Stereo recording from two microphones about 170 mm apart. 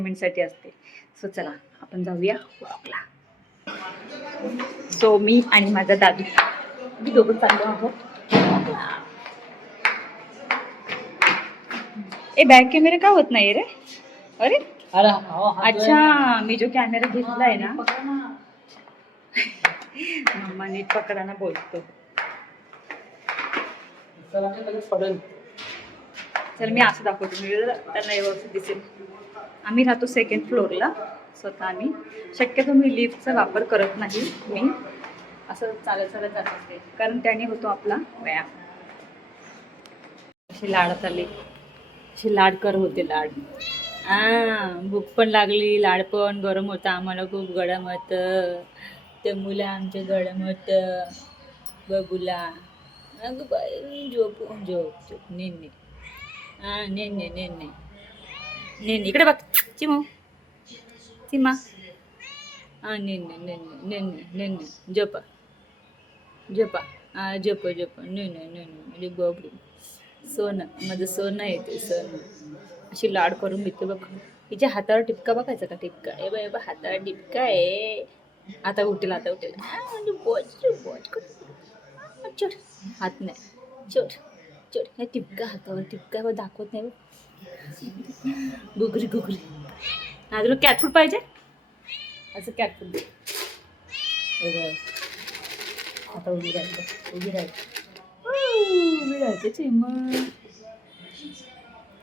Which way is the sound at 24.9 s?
10° left (ahead or behind).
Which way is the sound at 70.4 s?
5° right (ahead or behind).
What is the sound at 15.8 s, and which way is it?
A woman's voice, 10° left (ahead or behind).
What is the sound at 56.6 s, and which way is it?
Speech, 5° right (ahead or behind).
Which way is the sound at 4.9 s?
10° left (ahead or behind).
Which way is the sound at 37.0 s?
5° left (ahead or behind).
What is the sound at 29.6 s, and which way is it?
A woman's voice, centre (ahead or behind).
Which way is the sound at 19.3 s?
5° left (ahead or behind).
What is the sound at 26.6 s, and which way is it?
A woman's voice, 5° left (ahead or behind).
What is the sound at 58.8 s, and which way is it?
Speech, 5° right (ahead or behind).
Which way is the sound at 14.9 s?
20° right (ahead or behind).